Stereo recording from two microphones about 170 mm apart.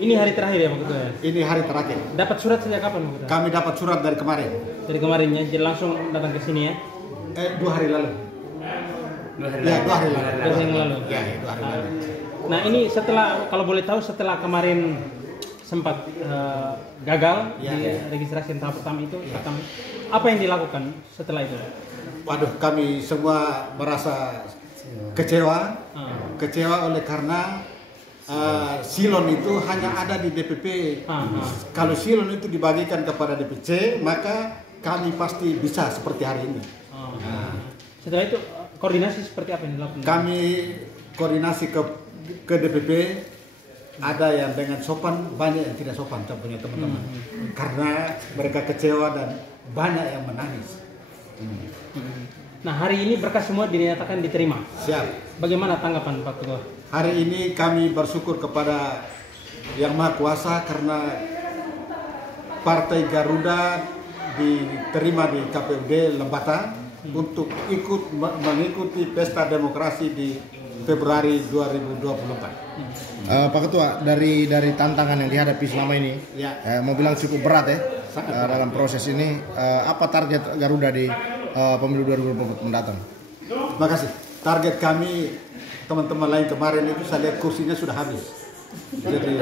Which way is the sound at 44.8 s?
10° right (ahead or behind).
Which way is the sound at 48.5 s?
15° right (ahead or behind).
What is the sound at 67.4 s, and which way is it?
A man's voice, 5° left (ahead or behind).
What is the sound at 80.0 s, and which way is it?
A man's voice, 90° right.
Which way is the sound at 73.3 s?
55° right (ahead or behind).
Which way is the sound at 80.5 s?
65° right (ahead or behind).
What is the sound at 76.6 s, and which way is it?
A man's voice, 55° right (ahead or behind).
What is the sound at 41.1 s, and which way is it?
A man's voice, 15° right (ahead or behind).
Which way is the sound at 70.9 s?
Centre (ahead or behind).